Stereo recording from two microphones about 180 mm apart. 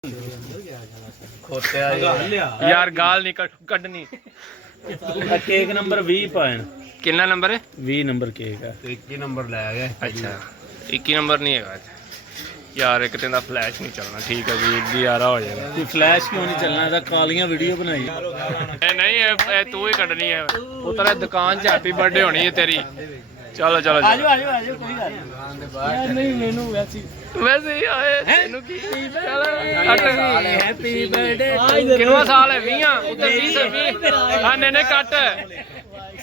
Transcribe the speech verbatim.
ਖੋਤਿਆ ਯਾਰ ਗਾਲ ਨਹੀਂ ਕੱਢਣੀ। ਕੇਕ ਨੰਬਰ ਵੀਹ ਪਾਣ। ਕਿੰਨਾ ਨੰਬਰ ਹੈ? ਵੀਹ ਨੰਬਰ ਕੇਕ ਹੈ। ਇੱਕੀ ਨੰਬਰ ਲੈ ਗਿਆ। ਅੱਛਾ ਇੱਕੀ ਨੰਬਰ ਨਹੀਂ ਹੈਗਾ ਯਾਰ। ਇੱਕ ਦਿਨ ਦਾ ਫਲੈਸ਼ ਨਹੀਂ ਚੱਲਣਾ। ਠੀਕ ਹੈ ਜੀ ਗੁਜ਼ਾਰਾ ਹੋ ਜਾਏਗਾ। ਫਲੈਸ਼ ਕਿਉਂ ਨਹੀਂ ਚੱਲਣਾ? ਇਹਦਾ ਕਾਲੀਆਂ ਵੀਡੀਓ ਬਣਾਈ। ਇਹ ਨਹੀਂ ਇਹ ਤੂੰ ਹੀ ਕੱਢਣੀ ਹੈ। ਉਤਰਾ ਦੁਕਾਨ 'ਚ ਹੈਪੀ ਬਰਥਡੇ ਹੋਣੀ ਹੈ ਤੇਰੀ। ਚਲੋ ਚਲੋ ਆਜੋ ਆਜੋ ਆਜੋ ਕੋਈ ਗੱਲ ਨਹੀਂ। ਨਹੀਂ ਮੈਨੂੰ ਵੈਸੀ ਵੈਸੇ ਹੀ ਆਏ ਤੈਨੂੰ ਕੀ ਹੈਪੀ ਬਰਥਡੇ। ਕਿੰਨਾ ਸਾਲ ਹੈ? ਵੀਹ ਉੱਤੇ ਵੀਹ ਹਾਂ। ਨਹੀਂ ਨਹੀਂ ਕੱਟ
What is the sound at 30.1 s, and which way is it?
Speech, 65° left (ahead or behind).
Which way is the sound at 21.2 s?
5° right (ahead or behind).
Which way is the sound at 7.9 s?
85° left.